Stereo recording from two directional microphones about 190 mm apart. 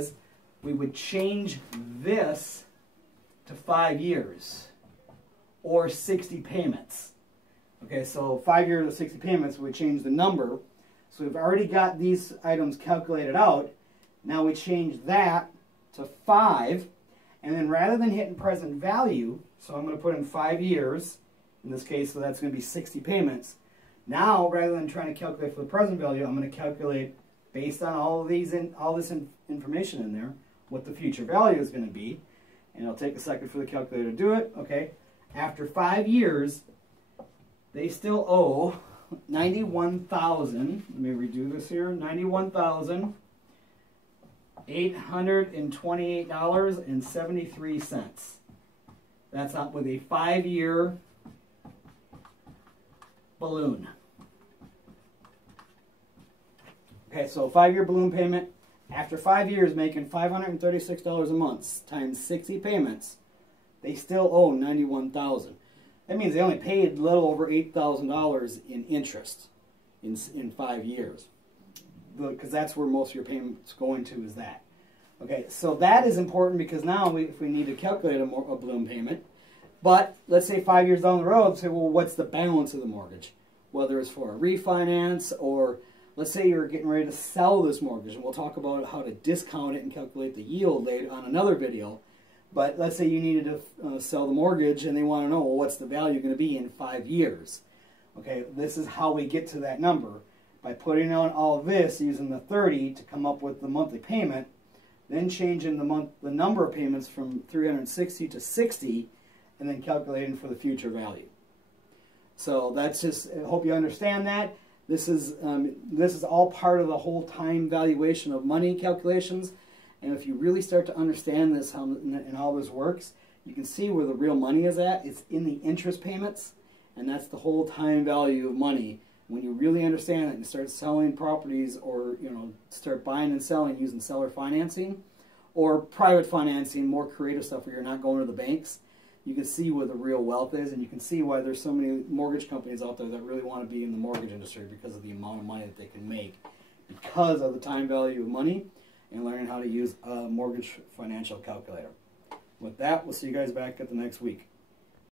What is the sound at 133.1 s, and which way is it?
Speech, 20° right (ahead or behind).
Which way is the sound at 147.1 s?
20° right (ahead or behind).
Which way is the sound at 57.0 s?
15° right (ahead or behind).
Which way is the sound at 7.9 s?
10° right (ahead or behind).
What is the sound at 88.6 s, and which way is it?
Speech, 25° right (ahead or behind).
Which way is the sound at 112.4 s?
20° right (ahead or behind).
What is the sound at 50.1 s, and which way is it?
Speech, 10° right (ahead or behind).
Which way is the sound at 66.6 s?
15° right (ahead or behind).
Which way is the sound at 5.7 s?
5° right (ahead or behind).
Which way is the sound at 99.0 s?
15° right (ahead or behind).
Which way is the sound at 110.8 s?
20° right (ahead or behind).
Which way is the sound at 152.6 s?
15° right (ahead or behind).